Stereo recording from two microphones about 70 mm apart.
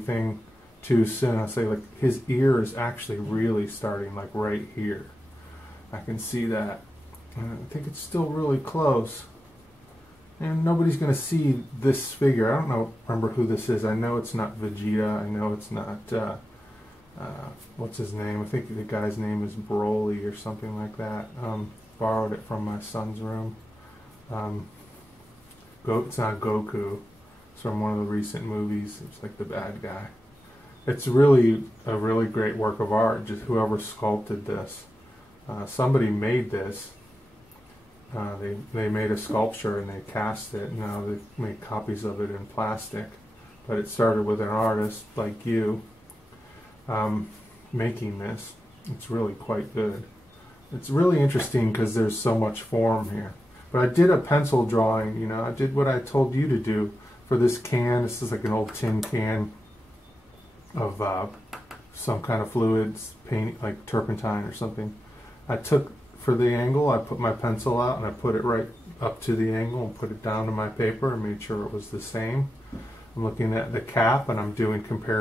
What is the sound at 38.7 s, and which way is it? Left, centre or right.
Speech, left.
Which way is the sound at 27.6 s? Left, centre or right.
Left.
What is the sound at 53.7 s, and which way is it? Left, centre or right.
Speech, left.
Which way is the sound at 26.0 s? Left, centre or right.
Left.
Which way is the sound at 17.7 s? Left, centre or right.
Left.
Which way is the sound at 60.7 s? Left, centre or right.
Left.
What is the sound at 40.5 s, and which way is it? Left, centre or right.
Speech, left.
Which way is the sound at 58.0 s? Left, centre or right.
Left.